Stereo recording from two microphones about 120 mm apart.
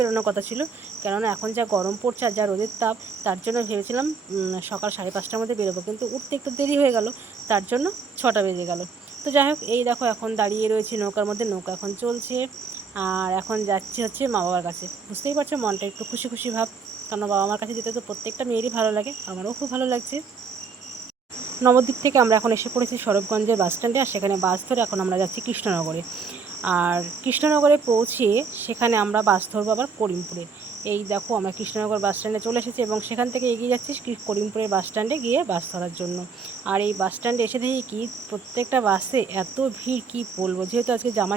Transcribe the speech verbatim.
বেরোনোর কথা ছিল, কেননা এখন যা গরম পড়ছে আর যা রোদের তাপ, তার জন্য ভেবেছিলাম সকাল সাড়ে পাঁচটার মধ্যে বেরোবো, কিন্তু উঠতে একটু দেরি হয়ে গেল, তার জন্য ছটা বেজে গেল। তো যাই হোক, এই দেখো এখন দাঁড়িয়ে রয়েছে নৌকার মধ্যে, নৌকা এখন চলছে আর এখন যাচ্ছি হচ্ছে মা বাবার কাছে। বুঝতেই পারছো মনটা একটু খুশি খুশি ভাব, কারণ বাবা মার কাছে যেতে তো প্রত্যেকটা মেয়েরই ভালো লাগে, আমারও খুব ভালো লাগছে। নবদ্বীপ থেকে আমরা এখন এসে পড়েছি সরবগঞ্জের বাস স্ট্যান্ডে, আর সেখানে বাস ধরে এখন আমরা যাচ্ছি কৃষ্ণনগরে। আর কৃষ্ণনগরে পৌঁছে সেখানে আমরা বাস ধরবো আবার করিমপুরে। এই দেখো আমরা কৃষ্ণনগর বাস স্ট্যান্ডে চলে এসেছি এবং সেখান থেকে এগিয়ে যাচ্ছি করিমপুরের বাস স্ট্যান্ডে গিয়ে বাস ধরার জন্য। আর এই বাস স্ট্যান্ডে এসে দেখি কি প্রত্যেকটা বাসে এত ভিড় কি বলবো, যেহেতু আজকে জামাই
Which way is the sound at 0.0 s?
15° right (ahead or behind).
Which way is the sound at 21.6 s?
25° right (ahead or behind).